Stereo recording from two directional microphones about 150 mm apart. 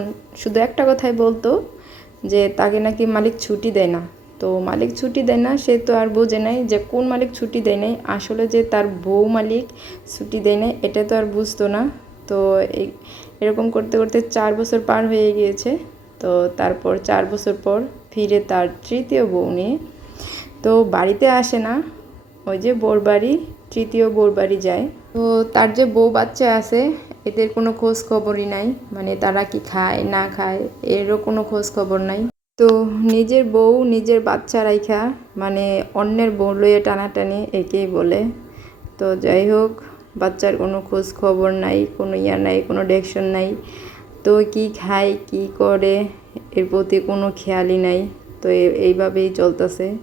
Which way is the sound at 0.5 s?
15° right (ahead or behind).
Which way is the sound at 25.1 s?
25° right (ahead or behind).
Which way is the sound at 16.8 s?
10° right (ahead or behind).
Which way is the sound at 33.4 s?
20° right (ahead or behind).